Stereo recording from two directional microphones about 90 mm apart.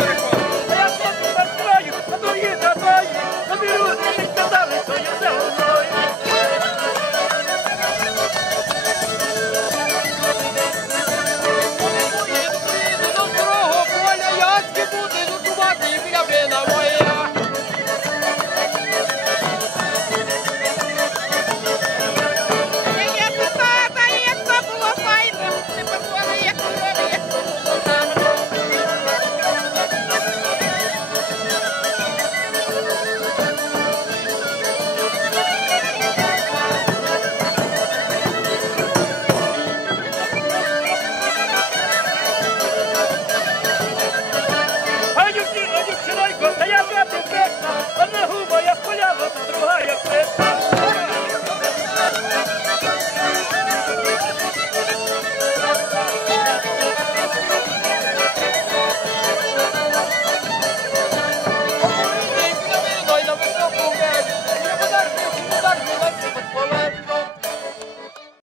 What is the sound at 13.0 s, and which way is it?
Music, 20° left (ahead or behind).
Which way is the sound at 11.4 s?
Centre (ahead or behind).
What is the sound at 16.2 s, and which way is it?
Music, 5° left (ahead or behind).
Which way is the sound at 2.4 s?
15° left (ahead or behind).